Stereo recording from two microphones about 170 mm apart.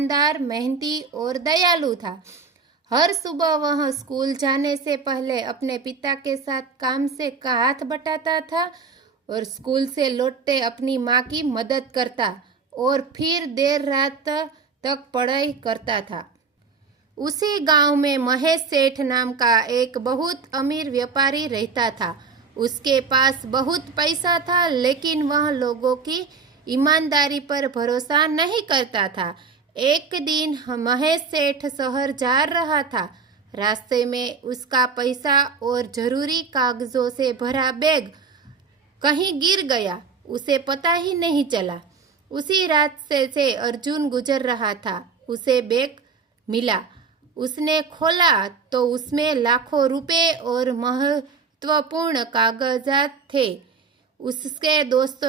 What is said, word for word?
ईमानदार, मेहनती और दयालु था। हर सुबह वह स्कूल जाने से पहले अपने पिता के साथ काम से का हाथ बटाता था और स्कूल से लौटते अपनी माँ की मदद करता और फिर देर रात तक पढ़ाई करता था। उसी गांव में महेश सेठ नाम का एक बहुत अमीर व्यापारी रहता था। उसके पास बहुत पैसा था, लेकिन वह लोगों की ईमानदारी पर भरोसा नहीं करता था। एक दिन महेश सेठ शहर जा रहा था। रास्ते में उसका पैसा और जरूरी कागजों से भरा बैग कहीं गिर गया, उसे पता ही नहीं चला। उसी रास्ते से अर्जुन गुजर रहा था। उसे बैग मिला। उसने खोला तो उसमें लाखों रुपए और महत्वपूर्ण कागजात थे। उसके दोस्तों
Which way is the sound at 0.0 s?
20° right (ahead or behind).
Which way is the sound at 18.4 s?
25° right (ahead or behind).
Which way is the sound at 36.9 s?
25° right (ahead or behind).